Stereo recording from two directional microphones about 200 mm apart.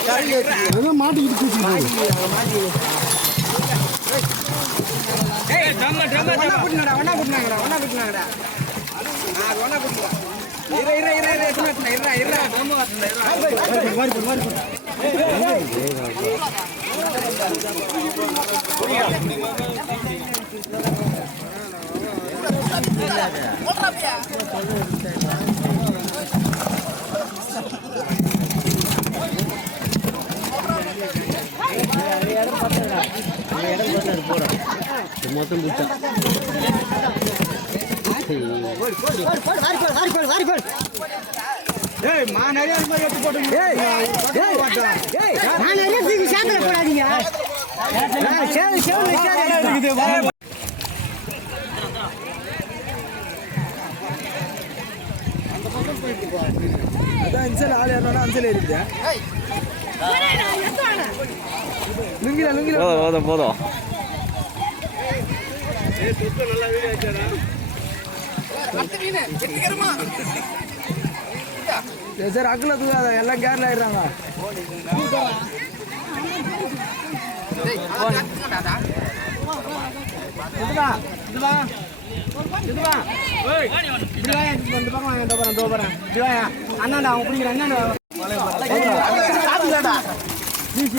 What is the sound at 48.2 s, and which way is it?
Speech, 50° left (ahead or behind).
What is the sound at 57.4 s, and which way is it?
Speech, 55° left (ahead or behind).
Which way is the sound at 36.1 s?
30° left (ahead or behind).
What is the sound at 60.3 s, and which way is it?
Speech, 55° left (ahead or behind).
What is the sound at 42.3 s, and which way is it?
Speech, 55° left (ahead or behind).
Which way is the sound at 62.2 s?
50° left (ahead or behind).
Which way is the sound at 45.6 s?
60° left (ahead or behind).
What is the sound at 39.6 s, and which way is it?
Speech, 60° left (ahead or behind).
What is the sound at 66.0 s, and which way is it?
Speech, 60° left (ahead or behind).